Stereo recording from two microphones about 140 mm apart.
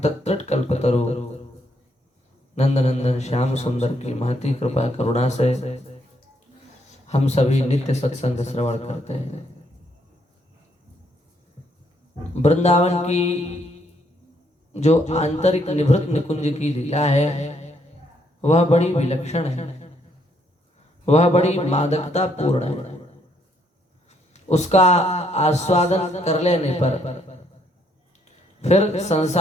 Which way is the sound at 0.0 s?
50° left (ahead or behind).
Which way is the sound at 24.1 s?
55° left (ahead or behind).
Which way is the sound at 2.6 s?
50° left (ahead or behind).